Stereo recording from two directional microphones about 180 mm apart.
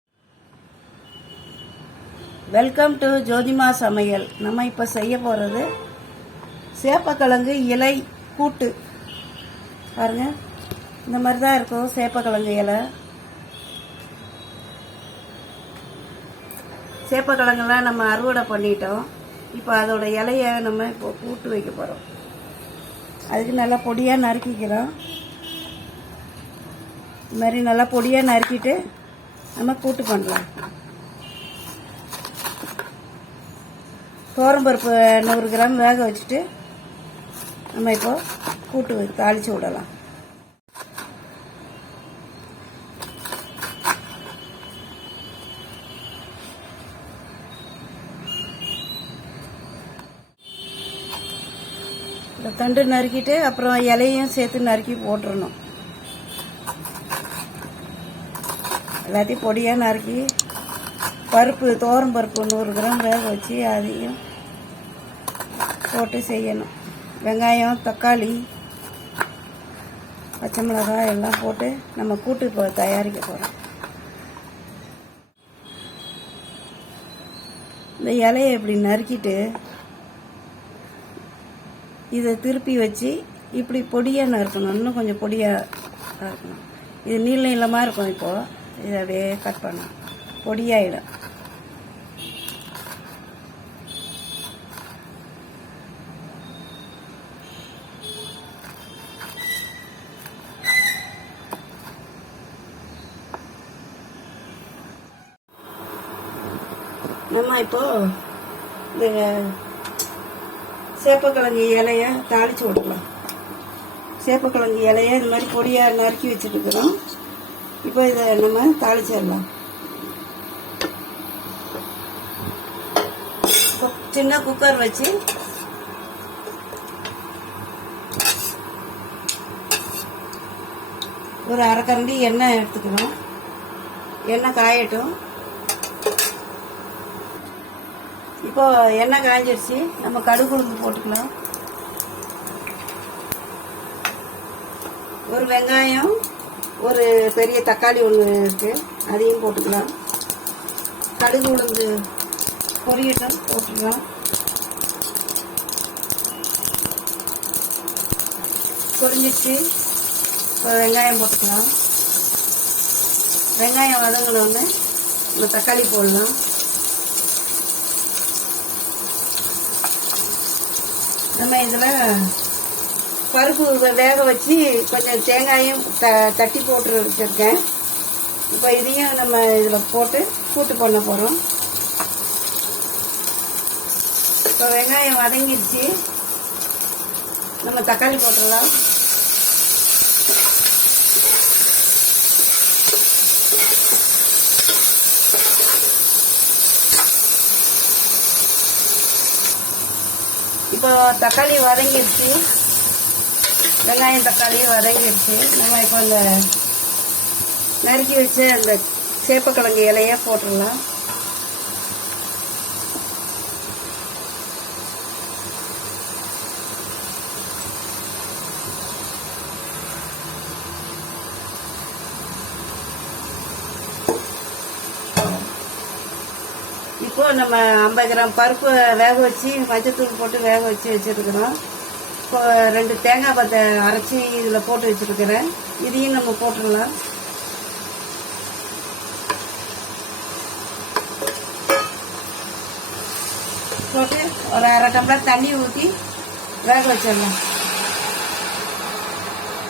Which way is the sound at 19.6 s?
10° right (ahead or behind).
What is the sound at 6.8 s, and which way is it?
A woman's voice, centre (ahead or behind).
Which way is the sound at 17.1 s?
15° right (ahead or behind).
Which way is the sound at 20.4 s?
Centre (ahead or behind).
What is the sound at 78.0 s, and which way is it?
A woman's voice, 10° left (ahead or behind).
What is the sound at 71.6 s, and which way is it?
A woman's voice, 10° left (ahead or behind).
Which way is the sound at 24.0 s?
15° left (ahead or behind).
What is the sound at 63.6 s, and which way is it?
A woman's voice, 15° left (ahead or behind).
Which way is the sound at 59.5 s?
15° left (ahead or behind).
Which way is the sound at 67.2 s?
Centre (ahead or behind).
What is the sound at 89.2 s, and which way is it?
Speech, centre (ahead or behind).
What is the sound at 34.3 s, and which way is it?
Speech, 15° left (ahead or behind).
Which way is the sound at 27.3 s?
10° left (ahead or behind).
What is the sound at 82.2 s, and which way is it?
Speech, centre (ahead or behind).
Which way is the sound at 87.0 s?
15° left (ahead or behind).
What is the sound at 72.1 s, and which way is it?
Speech, centre (ahead or behind).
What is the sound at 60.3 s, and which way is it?
Typing, centre (ahead or behind).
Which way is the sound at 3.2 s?
Centre (ahead or behind).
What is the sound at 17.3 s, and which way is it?
A woman's voice, centre (ahead or behind).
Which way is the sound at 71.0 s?
Centre (ahead or behind).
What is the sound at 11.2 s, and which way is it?
A woman's voice, 15° left (ahead or behind).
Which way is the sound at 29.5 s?
15° left (ahead or behind).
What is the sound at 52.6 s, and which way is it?
A woman's voice, centre (ahead or behind).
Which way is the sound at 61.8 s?
15° left (ahead or behind).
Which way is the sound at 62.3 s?
Centre (ahead or behind).